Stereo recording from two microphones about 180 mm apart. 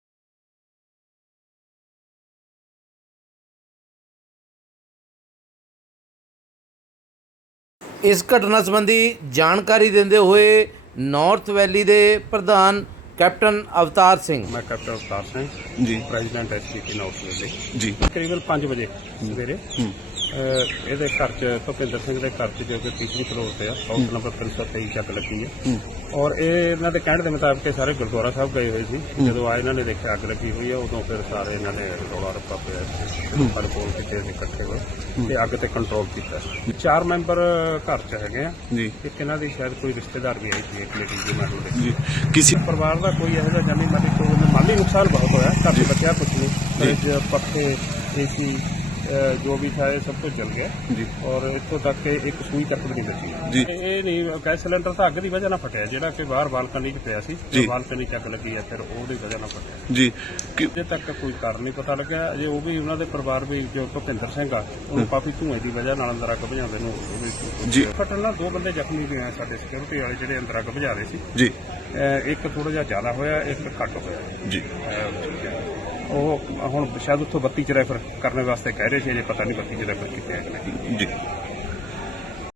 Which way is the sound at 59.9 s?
5° left (ahead or behind).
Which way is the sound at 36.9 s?
20° left (ahead or behind).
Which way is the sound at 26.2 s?
25° left (ahead or behind).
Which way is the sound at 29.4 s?
25° left (ahead or behind).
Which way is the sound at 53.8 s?
30° left (ahead or behind).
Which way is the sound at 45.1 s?
40° left (ahead or behind).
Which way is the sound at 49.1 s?
25° left (ahead or behind).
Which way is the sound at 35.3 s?
20° left (ahead or behind).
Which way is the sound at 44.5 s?
25° left (ahead or behind).